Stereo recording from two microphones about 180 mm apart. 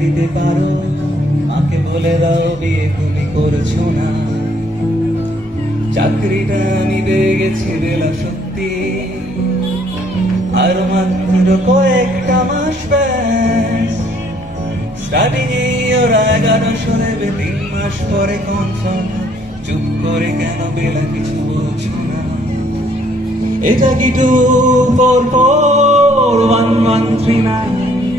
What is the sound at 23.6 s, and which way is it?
Music, 50° right (ahead or behind).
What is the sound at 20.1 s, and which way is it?
Music, 65° right (ahead or behind).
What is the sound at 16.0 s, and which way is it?
Music, 60° right (ahead or behind).